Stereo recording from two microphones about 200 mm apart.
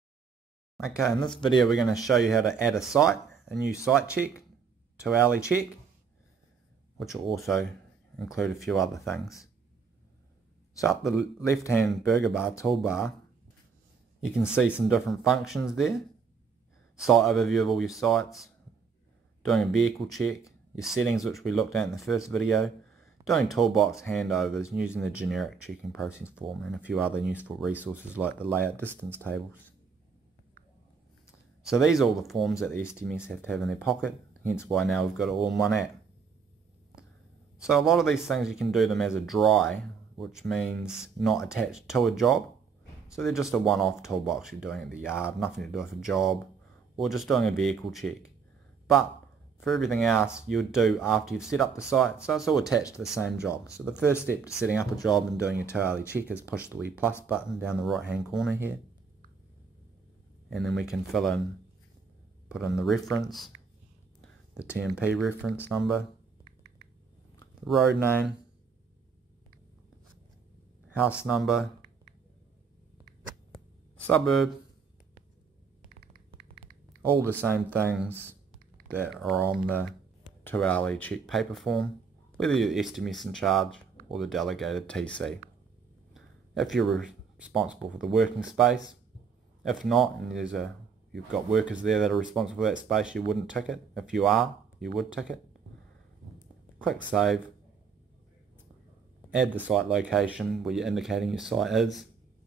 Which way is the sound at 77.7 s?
10° right (ahead or behind).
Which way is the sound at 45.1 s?
10° left (ahead or behind).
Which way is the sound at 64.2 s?
10° left (ahead or behind).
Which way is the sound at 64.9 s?
5° right (ahead or behind).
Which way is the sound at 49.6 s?
Centre (ahead or behind).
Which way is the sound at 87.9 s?
Centre (ahead or behind).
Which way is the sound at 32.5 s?
15° left (ahead or behind).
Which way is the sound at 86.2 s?
Centre (ahead or behind).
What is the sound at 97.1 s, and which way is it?
Speech, centre (ahead or behind).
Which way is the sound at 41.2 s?
Centre (ahead or behind).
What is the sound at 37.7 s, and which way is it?
Speech, centre (ahead or behind).